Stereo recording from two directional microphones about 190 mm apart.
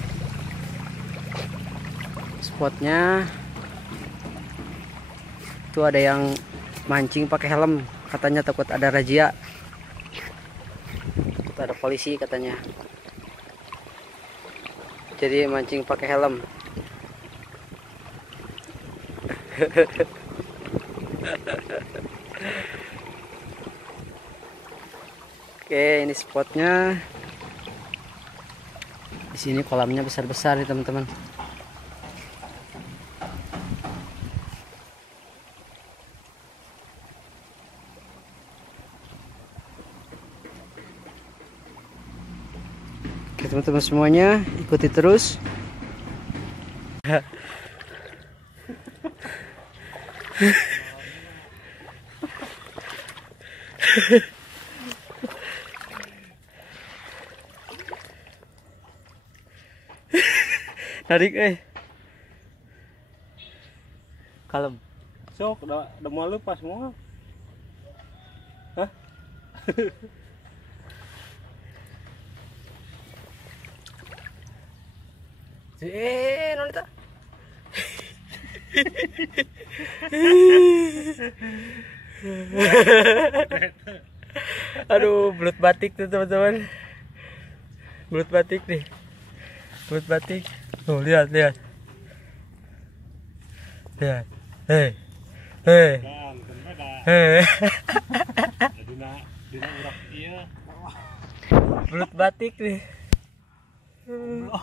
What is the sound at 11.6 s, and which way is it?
Speech, 5° right (ahead or behind).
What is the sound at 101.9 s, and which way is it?
Speech, centre (ahead or behind).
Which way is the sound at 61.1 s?
Centre (ahead or behind).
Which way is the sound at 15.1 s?
5° right (ahead or behind).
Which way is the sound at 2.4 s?
5° right (ahead or behind).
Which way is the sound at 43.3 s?
5° right (ahead or behind).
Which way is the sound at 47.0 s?
Centre (ahead or behind).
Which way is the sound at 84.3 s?
5° right (ahead or behind).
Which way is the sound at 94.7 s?
10° right (ahead or behind).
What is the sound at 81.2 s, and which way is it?
Speech, 20° left (ahead or behind).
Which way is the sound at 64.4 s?
5° left (ahead or behind).